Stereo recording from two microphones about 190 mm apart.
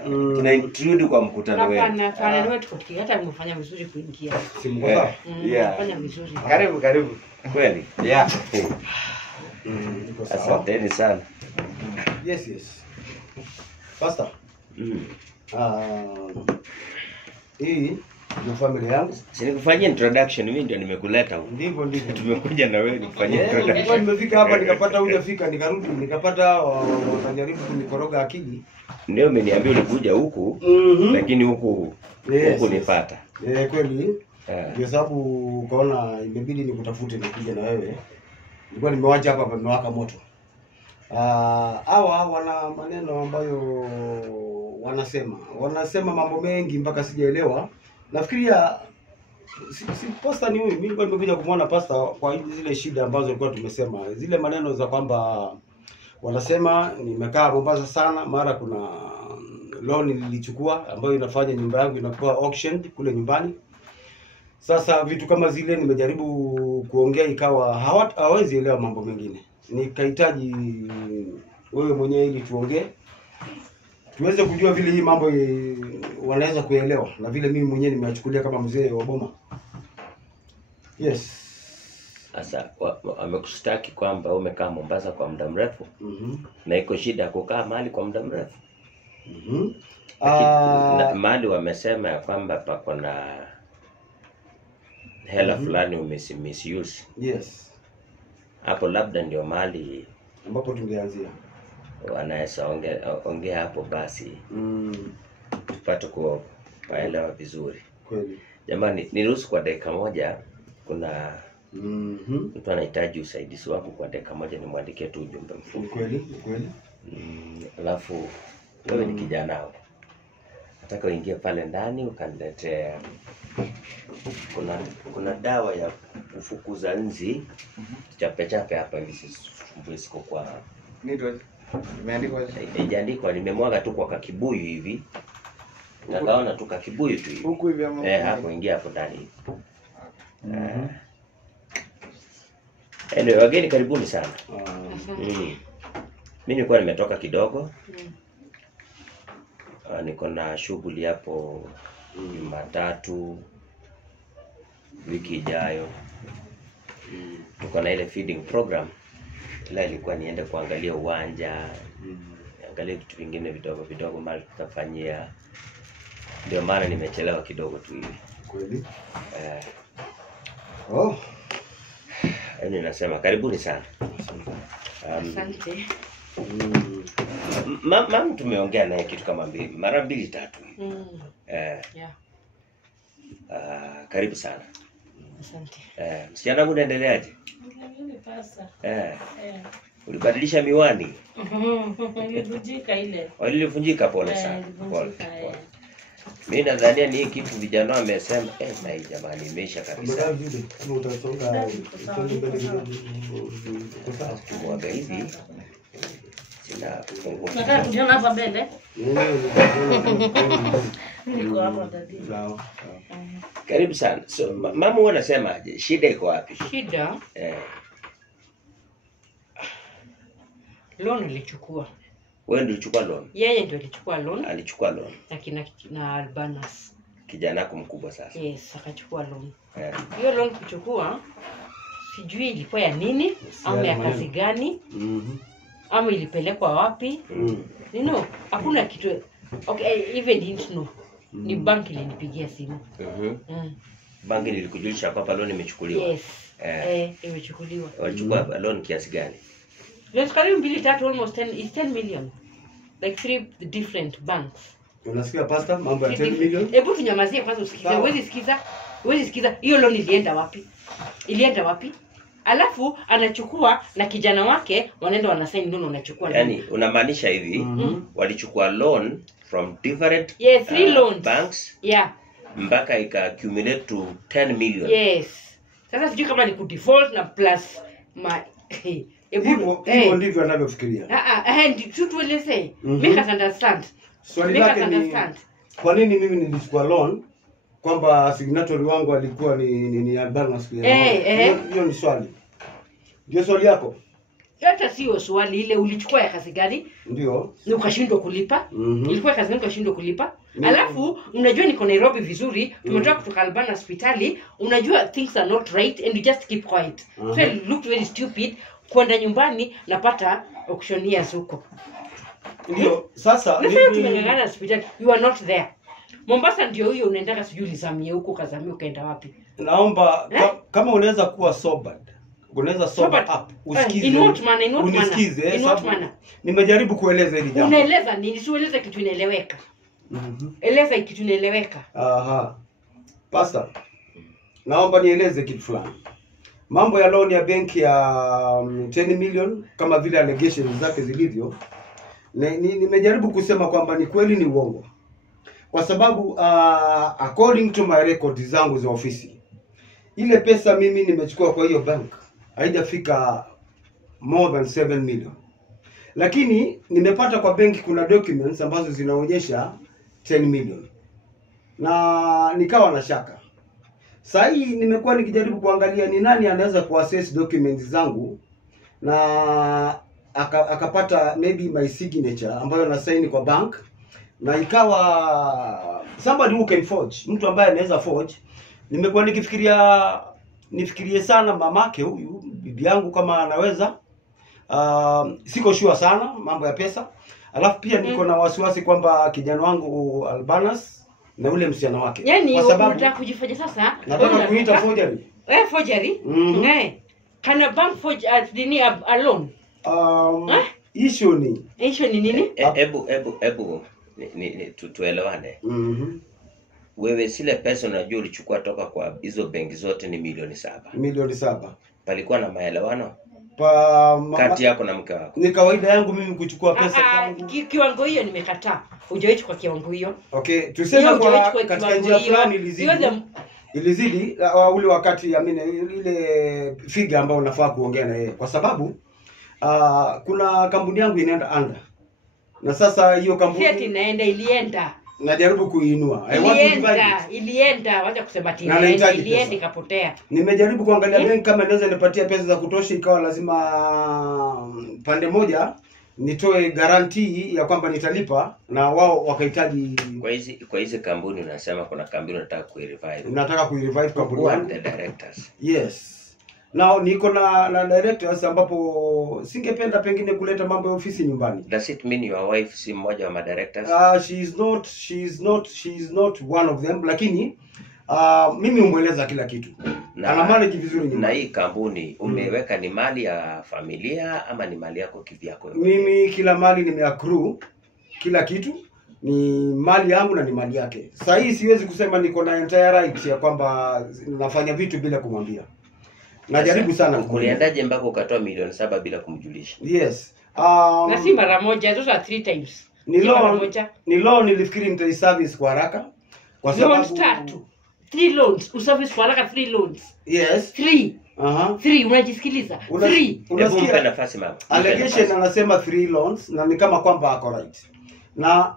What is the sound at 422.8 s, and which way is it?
A man's voice, 30° left (ahead or behind).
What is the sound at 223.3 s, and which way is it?
Speech, 35° left (ahead or behind).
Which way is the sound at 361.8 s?
45° left (ahead or behind).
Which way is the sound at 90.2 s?
45° left (ahead or behind).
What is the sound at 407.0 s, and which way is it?
Speech, 50° right (ahead or behind).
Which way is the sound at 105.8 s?
45° right (ahead or behind).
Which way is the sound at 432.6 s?
40° left (ahead or behind).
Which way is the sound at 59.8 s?
35° left (ahead or behind).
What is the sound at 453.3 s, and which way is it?
Speech, 40° left (ahead or behind).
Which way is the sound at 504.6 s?
40° left (ahead or behind).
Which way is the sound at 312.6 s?
35° left (ahead or behind).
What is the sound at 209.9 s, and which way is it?
Speech, 65° left (ahead or behind).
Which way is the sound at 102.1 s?
45° right (ahead or behind).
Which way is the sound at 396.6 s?
35° left (ahead or behind).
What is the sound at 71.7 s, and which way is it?
Speech, 30° left (ahead or behind).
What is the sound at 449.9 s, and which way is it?
Speech, 50° right (ahead or behind).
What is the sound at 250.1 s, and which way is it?
A woman's voice, 35° left (ahead or behind).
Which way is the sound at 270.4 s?
35° left (ahead or behind).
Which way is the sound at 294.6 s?
40° left (ahead or behind).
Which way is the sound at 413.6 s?
45° left (ahead or behind).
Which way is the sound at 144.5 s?
50° left (ahead or behind).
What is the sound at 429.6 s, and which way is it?
Speech, 40° left (ahead or behind).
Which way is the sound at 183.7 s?
45° right (ahead or behind).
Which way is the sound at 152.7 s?
45° right (ahead or behind).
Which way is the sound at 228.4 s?
35° left (ahead or behind).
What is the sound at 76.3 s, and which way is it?
Speech, 45° left (ahead or behind).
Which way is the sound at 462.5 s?
50° right (ahead or behind).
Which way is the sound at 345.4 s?
50° left (ahead or behind).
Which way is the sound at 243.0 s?
45° right (ahead or behind).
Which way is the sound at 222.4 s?
45° right (ahead or behind).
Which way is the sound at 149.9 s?
45° right (ahead or behind).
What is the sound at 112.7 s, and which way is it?
Speech, 45° right (ahead or behind).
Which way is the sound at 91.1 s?
45° right (ahead or behind).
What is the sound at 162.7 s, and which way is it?
Speech, 45° right (ahead or behind).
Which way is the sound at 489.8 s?
40° left (ahead or behind).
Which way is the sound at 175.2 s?
40° left (ahead or behind).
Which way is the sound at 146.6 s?
45° right (ahead or behind).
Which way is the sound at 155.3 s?
45° right (ahead or behind).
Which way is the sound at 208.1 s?
65° left (ahead or behind).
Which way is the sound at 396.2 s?
50° left (ahead or behind).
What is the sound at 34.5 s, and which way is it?
Speech, 45° right (ahead or behind).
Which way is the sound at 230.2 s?
35° left (ahead or behind).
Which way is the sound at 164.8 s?
45° right (ahead or behind).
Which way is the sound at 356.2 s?
40° left (ahead or behind).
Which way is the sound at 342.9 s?
45° left (ahead or behind).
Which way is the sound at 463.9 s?
40° left (ahead or behind).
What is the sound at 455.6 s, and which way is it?
Speech, 45° left (ahead or behind).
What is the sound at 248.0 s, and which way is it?
Speech, 50° right (ahead or behind).